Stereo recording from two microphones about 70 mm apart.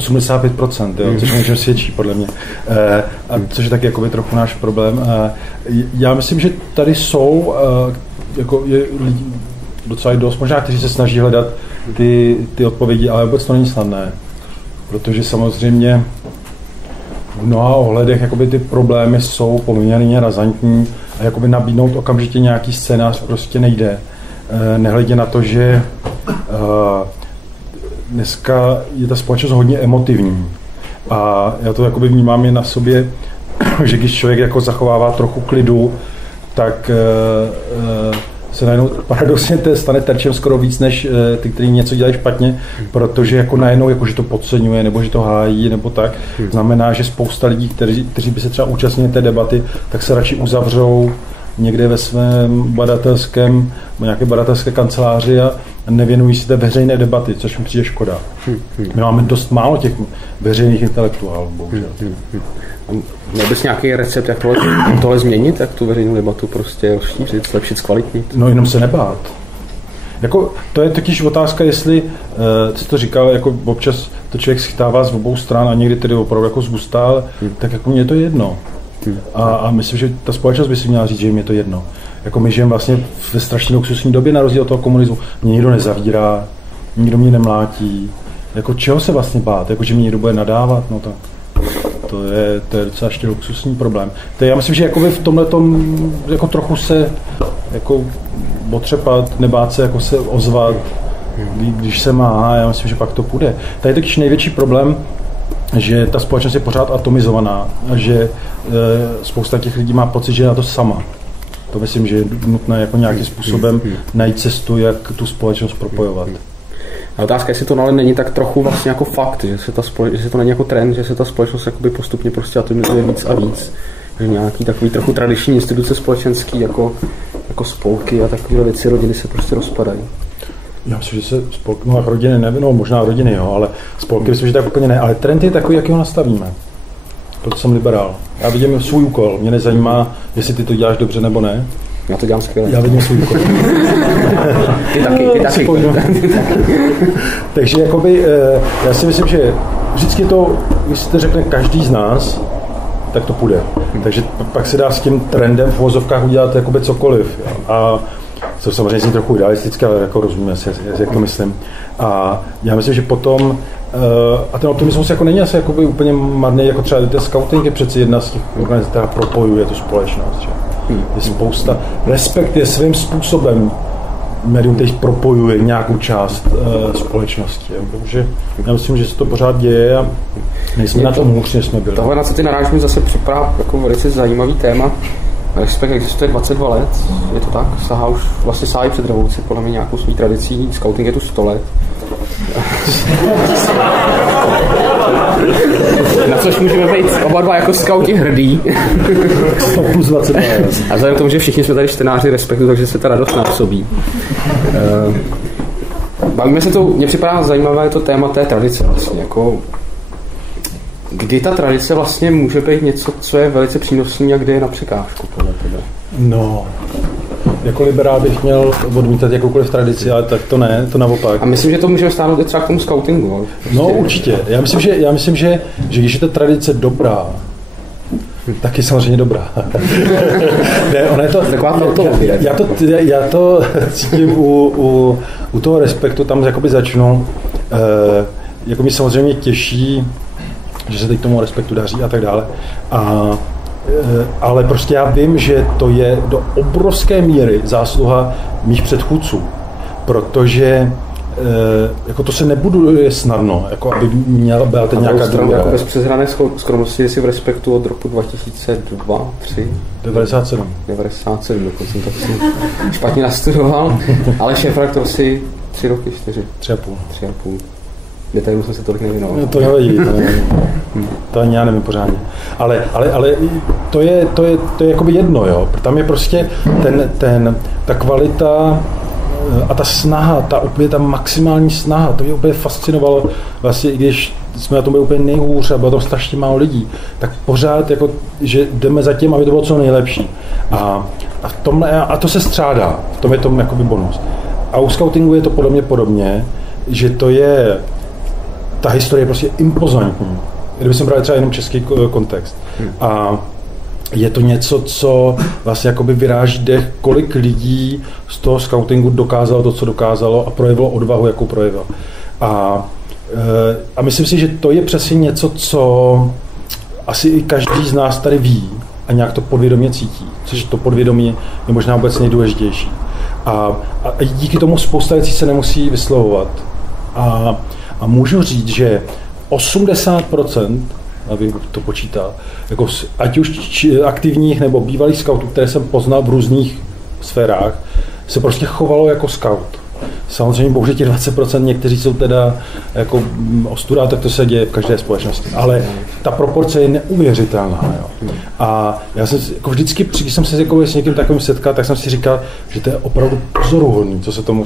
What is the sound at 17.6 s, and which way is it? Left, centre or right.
Speech, left.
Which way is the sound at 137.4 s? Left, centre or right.
Left.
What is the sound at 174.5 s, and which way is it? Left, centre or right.
Speech, left.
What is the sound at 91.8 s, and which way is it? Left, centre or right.
Speech, left.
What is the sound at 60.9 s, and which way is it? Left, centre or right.
Speech, centre.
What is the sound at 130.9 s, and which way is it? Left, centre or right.
Speech, left.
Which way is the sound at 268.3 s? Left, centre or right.
Right.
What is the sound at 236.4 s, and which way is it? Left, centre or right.
Speech, centre.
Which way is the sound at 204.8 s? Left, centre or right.
Right.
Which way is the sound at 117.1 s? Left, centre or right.
Right.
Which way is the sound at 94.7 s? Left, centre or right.
Left.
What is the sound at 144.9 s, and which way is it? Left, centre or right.
Speech, right.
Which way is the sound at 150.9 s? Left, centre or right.
Left.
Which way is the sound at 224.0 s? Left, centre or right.
Centre.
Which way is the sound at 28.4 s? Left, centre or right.
Left.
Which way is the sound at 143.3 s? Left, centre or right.
Centre.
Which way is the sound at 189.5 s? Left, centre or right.
Right.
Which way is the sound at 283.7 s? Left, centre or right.
Centre.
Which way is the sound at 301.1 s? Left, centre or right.
Centre.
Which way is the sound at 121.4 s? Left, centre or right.
Right.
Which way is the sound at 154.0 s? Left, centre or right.
Left.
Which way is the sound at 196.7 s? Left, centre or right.
Right.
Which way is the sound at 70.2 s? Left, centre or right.
Left.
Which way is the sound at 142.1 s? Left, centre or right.
Right.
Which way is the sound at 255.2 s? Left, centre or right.
Right.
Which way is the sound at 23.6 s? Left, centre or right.
Left.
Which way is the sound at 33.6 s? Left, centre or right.
Centre.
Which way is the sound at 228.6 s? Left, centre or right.
Centre.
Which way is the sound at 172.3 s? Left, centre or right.
Left.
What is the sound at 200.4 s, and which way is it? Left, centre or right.
A man's voice, centre.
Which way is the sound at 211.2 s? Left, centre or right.
Right.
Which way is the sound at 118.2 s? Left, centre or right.
Right.